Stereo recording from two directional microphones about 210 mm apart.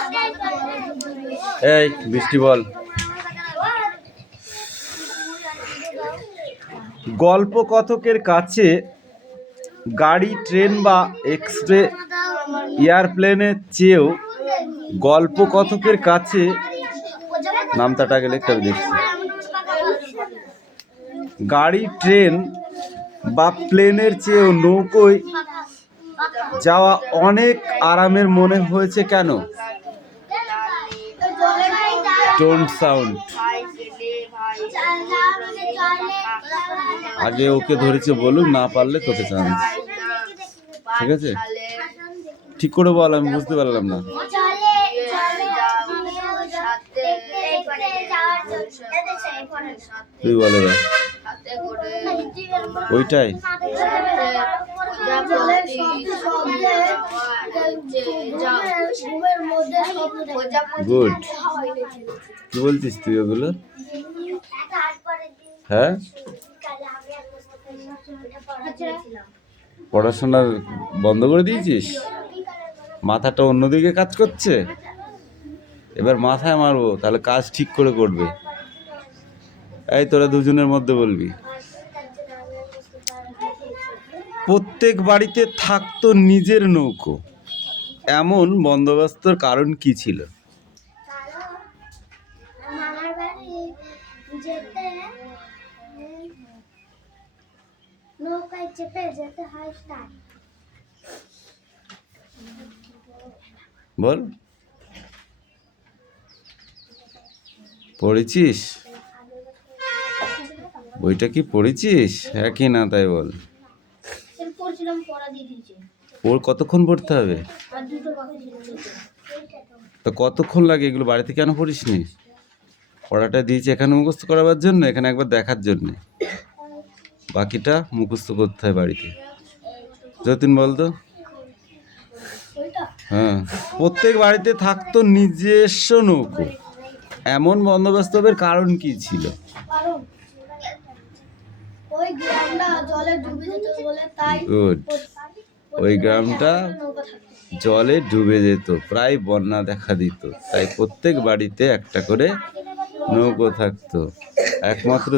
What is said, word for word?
এই বৃষ্টি বল। গল্পকথকের কাছে গাড়ি, ট্রেন বা এক্সরে এয়ারপ্লেনের চেয়েও গল্পকথকের কাছে নামতাটা গেলে একটা দেখছি গাড়ি, ট্রেন বা প্লেনের চেয়েও নৌকোয় যাওয়া অনেক আরামের মনে হয়েছে কেন? Don't sound. আগে ওকে ধরেছে বলুক, না পারলে তোকে চান্স। ঠিক আছে, ঠিক করে বল, আমি বুঝতে পারলাম না। তুই বলে ওইটাই। গুড। কি বলছিস তুই ওগুলো? হ্যাঁ, পড়াশোনা বন্ধ করে দিয়েছিস? মাথাটা অন্যদিকে কাজ করছে? এবার মাথায় মারবো, তাহলে কাজ ঠিক করে করবে। এই তোরা দুজনের মধ্যে বলবি। প্রত্যেক বাড়িতে থাকতো নিজের নৌকো, এমন বন্দোবস্তর কারণ কি ছিল? বল, পড়েছিস? বইটা কি পড়েছিস? হ্যাঁ কি না তাই বল। ওর কতক্ষণ পড়তে হবে? তো কতক্ষণ লাগে? এগুলো বাড়িতে কেন পড়িস নি? পড়াটা দিয়েছে এখানে মুখস্থ করাবার জন্য, এখানে একবার দেখার জন্য, বাকিটা মুখস্থ করতে হয় বাড়িতে। যতীন বলতো। হ্যাঁ, প্রত্যেক বাড়িতে থাকতো নিজস্ব নৌকো, এমন বন্দোবস্তের কারণ কি ছিল? গুড। ওই গ্রামটা জলে ডুবে যেত, প্রায় বন্যা দেখা দিত, তাই প্রত্যেক বাড়িতে একটা করে নৌকো থাকতো। একমাত্র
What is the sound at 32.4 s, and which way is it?
Speech, 40° left (ahead or behind).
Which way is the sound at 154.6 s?
35° left (ahead or behind).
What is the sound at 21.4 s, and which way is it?
Speech, 10° left (ahead or behind).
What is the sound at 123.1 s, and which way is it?
Speech, 50° left (ahead or behind).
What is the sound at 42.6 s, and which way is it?
A man's voice, 25° left (ahead or behind).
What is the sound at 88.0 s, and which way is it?
Speech, 45° left (ahead or behind).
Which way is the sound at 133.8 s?
50° left (ahead or behind).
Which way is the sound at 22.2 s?
10° left (ahead or behind).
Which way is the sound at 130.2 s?
50° left (ahead or behind).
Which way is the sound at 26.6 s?
15° left (ahead or behind).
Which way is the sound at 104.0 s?
45° left (ahead or behind).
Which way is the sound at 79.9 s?
35° left (ahead or behind).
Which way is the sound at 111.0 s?
45° left (ahead or behind).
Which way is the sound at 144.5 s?
55° left (ahead or behind).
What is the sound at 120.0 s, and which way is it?
Speech, 55° left (ahead or behind).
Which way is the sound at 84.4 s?
45° left (ahead or behind).